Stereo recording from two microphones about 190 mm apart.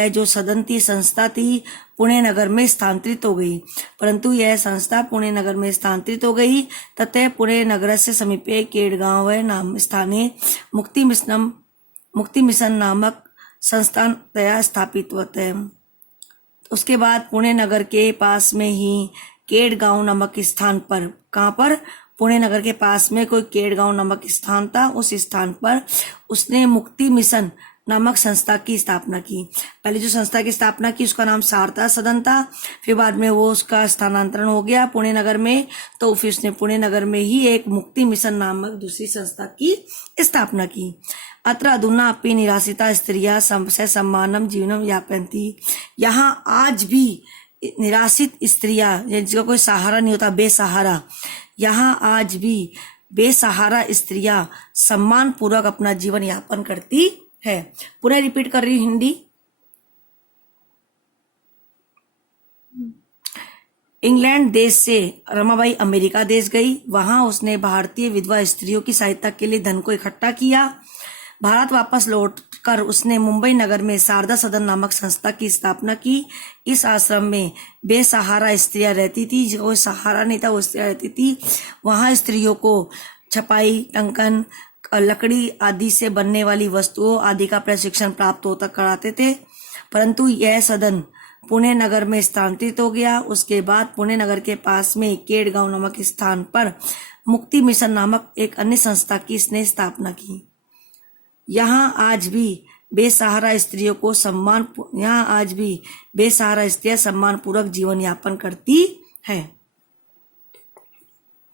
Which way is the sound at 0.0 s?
45° right (ahead or behind).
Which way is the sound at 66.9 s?
50° right (ahead or behind).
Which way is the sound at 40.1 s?
55° right (ahead or behind).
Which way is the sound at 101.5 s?
45° right (ahead or behind).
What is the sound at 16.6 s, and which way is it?
Speech, 45° right (ahead or behind).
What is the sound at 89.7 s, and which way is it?
Speech, 50° right (ahead or behind).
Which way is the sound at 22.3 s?
45° right (ahead or behind).